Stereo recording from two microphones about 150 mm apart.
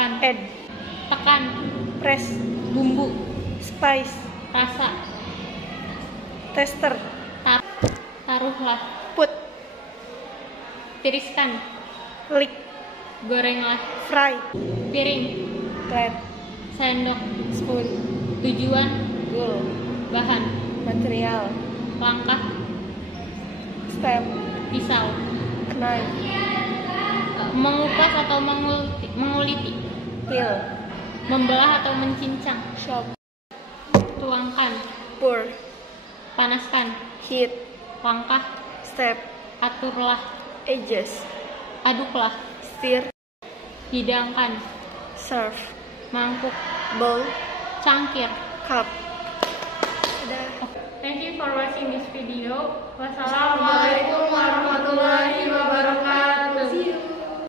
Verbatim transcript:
add, tekan, press, bumbu, spice, rasa, tester, tar taruhlah, put, tiriskan, lick, gorenglah, fry, piring, plate, sendok, spoon, tujuan, goal, bahan, material, langkah, step, pisau, knife, mengupas atau menguliti, menguliti, peel, membelah atau mencincang, chop, tuangkan, pour, panaskan, heat, langkah, step, aturlah, adjust, aduklah, stir, hidangkan, serve, mangkuk, bowl, cangkir, cup. Thank you for watching this video. Wassalamualaikum warahmatullahi wabarakatuh. See you.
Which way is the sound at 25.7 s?
10° left (ahead or behind).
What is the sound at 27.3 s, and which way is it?
A woman's voice, 35° left (ahead or behind).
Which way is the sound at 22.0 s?
40° left (ahead or behind).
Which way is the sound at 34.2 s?
45° left (ahead or behind).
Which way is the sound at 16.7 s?
40° left (ahead or behind).